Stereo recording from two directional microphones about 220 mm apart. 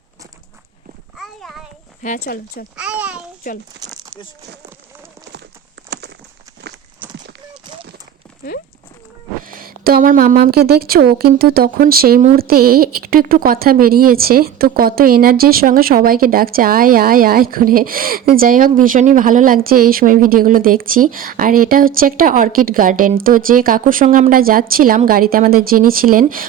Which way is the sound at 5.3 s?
50° right (ahead or behind).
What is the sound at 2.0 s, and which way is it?
Speech, 40° left (ahead or behind).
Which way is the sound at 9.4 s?
40° right (ahead or behind).